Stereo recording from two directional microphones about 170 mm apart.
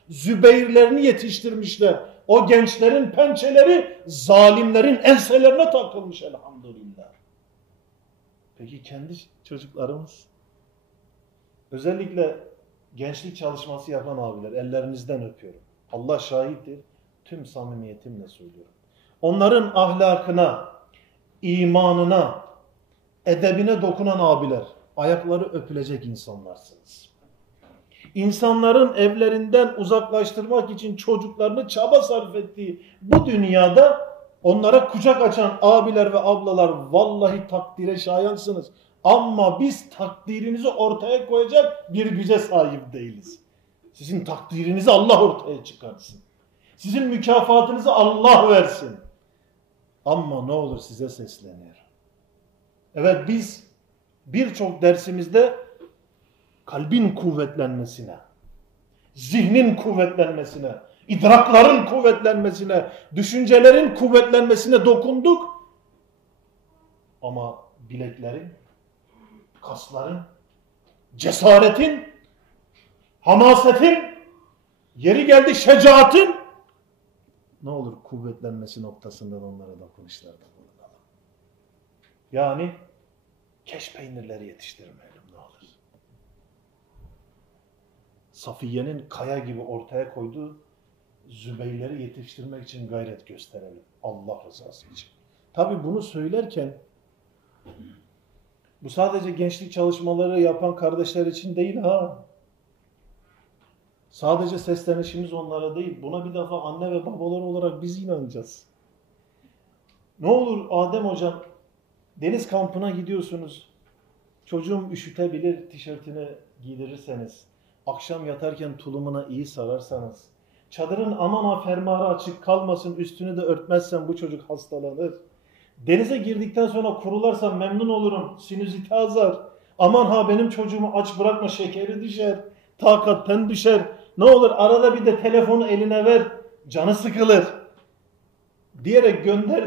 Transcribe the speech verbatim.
Zübeyirlerini yetiştirmişler. O gençlerin pençeleri zalimlerin enselerine takılmış elhamdülillah. Peki kendi çocuklarımız? Özellikle gençlik çalışması yapan abiler, ellerinizden öpüyorum. Allah şahittir, tüm samimiyetimle söylüyorum. Onların ahlakına, imanına, edebine dokunan abiler, ayakları öpülecek insanlarsınız. İnsanların evlerinden uzaklaştırmak için çocuklarını çaba sarf ettiği bu dünyada onlara kucak açan abiler ve ablalar vallahi takdire şayansınız. Ama biz takdirinizi ortaya koyacak bir güce sahip değiliz. Sizin takdirinizi Allah ortaya çıkarsın. Sizin mükafatınızı Allah versin. Ama ne olur size sesleniyor. Evet, biz birçok dersimizde kalbin kuvvetlenmesine, zihnin kuvvetlenmesine, idrakların kuvvetlenmesine, düşüncelerin kuvvetlenmesine dokunduk. Ama bileklerin, kasların, cesaretin, hamasetin, yeri geldi şecaatin, ne olur kuvvetlenmesi noktasından onlara dokunuşlarda bulunalım. Yani keş peynirleri yetiştirmeyelim ne olur. Safiye'nin kaya gibi ortaya koyduğu Zübeyirleri yetiştirmek için gayret gösterelim. Allah rızası için. Tabi bunu söylerken bu sadece gençlik çalışmaları yapan kardeşler için değil ha. Sadece seslenişimiz onlara değil. Buna bir defa anne ve babalar olarak biz inanacağız. Ne olur Adem hocam, deniz kampına gidiyorsunuz. Çocuğum üşütebilir, tişörtünü giydirirseniz, akşam yatarken tulumuna iyi sararsanız, çadırın aman ha fermuarı açık kalmasın, üstünü de örtmezsen bu çocuk hastalanır. Denize girdikten sonra kurularsam memnun olurum, sinüziti azar. Aman ha benim çocuğumu aç bırakma, şekeri düşer, takatten düşer. Ne olur arada bir de telefonu eline ver, canı sıkılır diyerek gönder.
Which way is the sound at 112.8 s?
35° right (ahead or behind).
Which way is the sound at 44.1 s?
35° right (ahead or behind).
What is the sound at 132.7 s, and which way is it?
A man's voice, 25° right (ahead or behind).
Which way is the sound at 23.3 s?
50° right (ahead or behind).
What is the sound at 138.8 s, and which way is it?
A man's voice, 55° right (ahead or behind).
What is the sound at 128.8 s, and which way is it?
A man's voice, 50° right (ahead or behind).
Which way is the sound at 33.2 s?
50° right (ahead or behind).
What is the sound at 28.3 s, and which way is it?
A man's voice, 25° right (ahead or behind).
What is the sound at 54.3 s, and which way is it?
A man's voice, 45° right (ahead or behind).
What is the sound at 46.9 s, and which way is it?
A man's voice, 50° right (ahead or behind).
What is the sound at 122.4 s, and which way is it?
Speech, 40° right (ahead or behind).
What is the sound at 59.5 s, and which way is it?
A man's voice, 35° right (ahead or behind).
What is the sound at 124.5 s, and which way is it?
Speech, 30° right (ahead or behind).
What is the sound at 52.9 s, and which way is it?
A man's voice, 60° right (ahead or behind).